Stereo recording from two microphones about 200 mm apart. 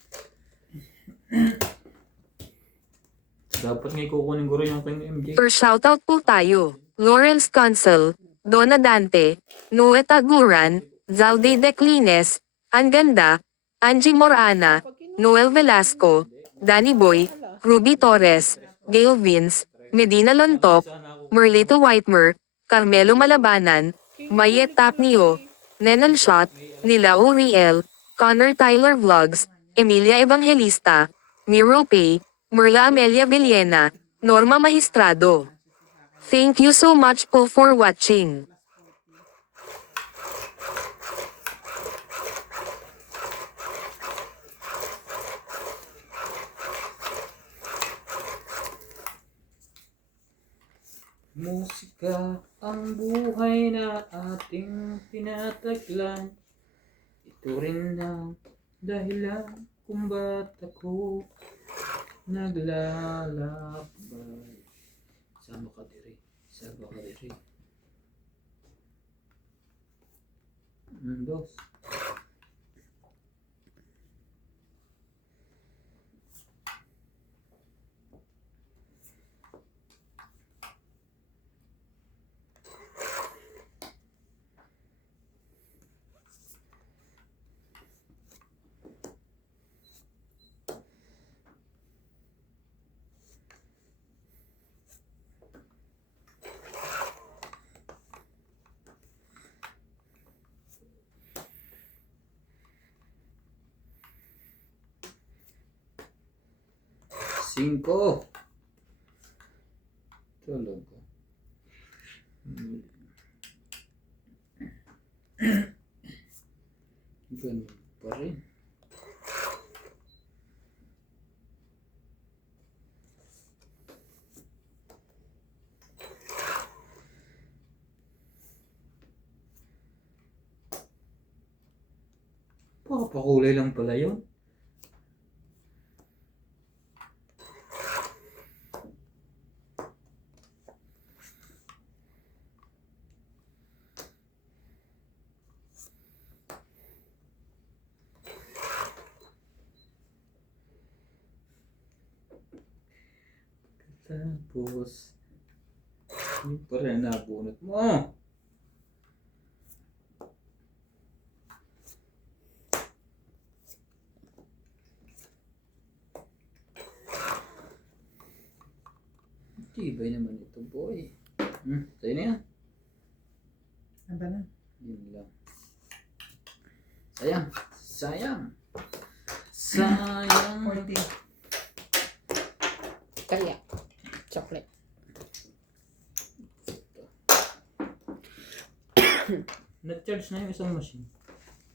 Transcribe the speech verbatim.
Dapat nga kukunin ko rin yung king M J. For shoutout po tayo, Lawrence Consul, Donna Dante, Noe Taguran, Zalde Declines, Anganda, Angie Morana, Noel Velasco, Danny Boy, Ruby Torres, Gail Vince, Medina Lontok, Merlito Whitemer, Carmelo Malabanan, Mayet Tapnio, Nenan Shot, Nila Uriel, Connor Tyler Vlogs, Emilia Evangelista, Miro Pay, Merla Amelia Villena, Norma Magistrado. Thank you so much po for watching. Musika ang buhay na ating tinataglan. Ito rin ang dahilan kung ba't ako naglalakbay. Sama ka diri, sama ka diri. Mm, dos. Cinco. Tulog ko. Ganun pa rin. Papakulay lang pala yun. Tapos, hindi pa rin nabunot mo. Tibay naman ito, boy. Hmm, sa'yo na yan. Ano ba na? Yun lang. Sayang. Sayang. Sayang. forty. Kaya. Chocolate. Nag-charge na yung isang machine.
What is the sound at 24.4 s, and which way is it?
Speech, 5° left (ahead or behind).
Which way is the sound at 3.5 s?
5° left (ahead or behind).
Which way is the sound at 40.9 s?
15° right (ahead or behind).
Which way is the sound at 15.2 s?
5° left (ahead or behind).